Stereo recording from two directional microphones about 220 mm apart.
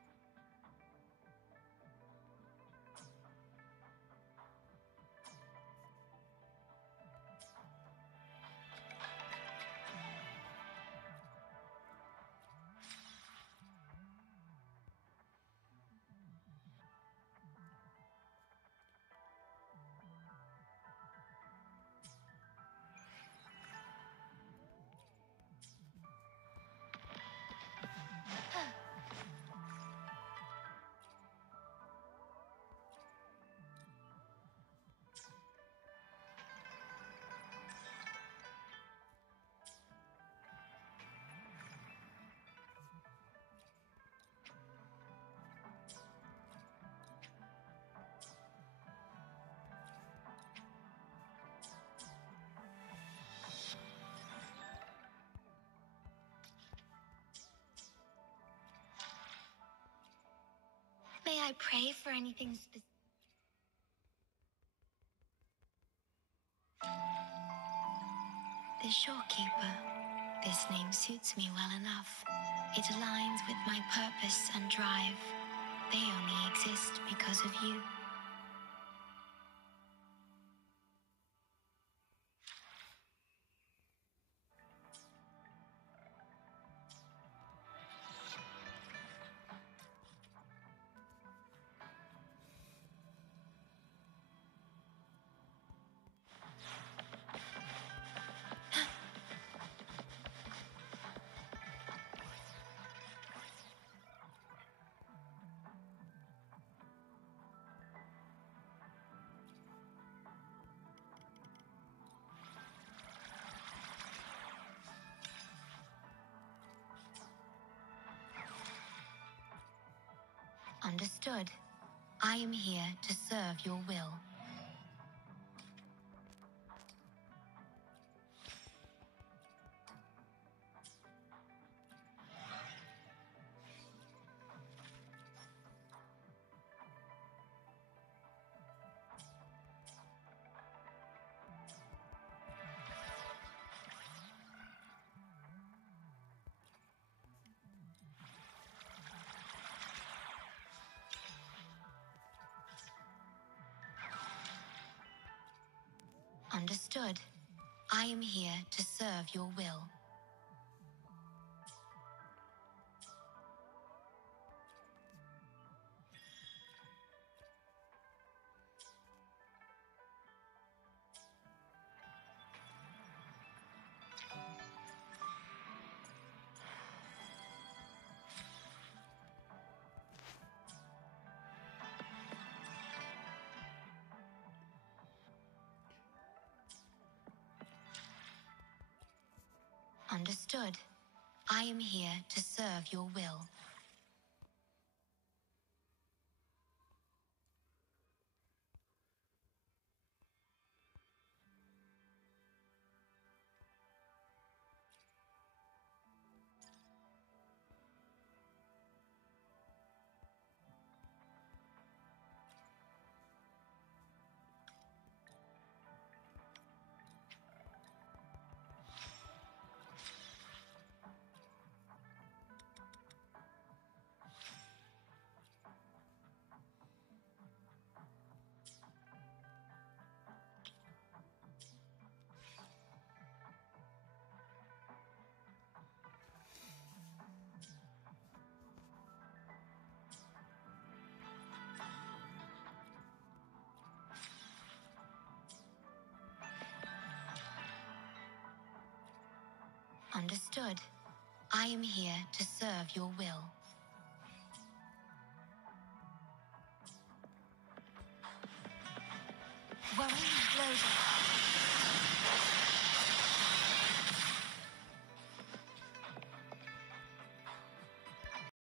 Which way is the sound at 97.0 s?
60° right (ahead or behind).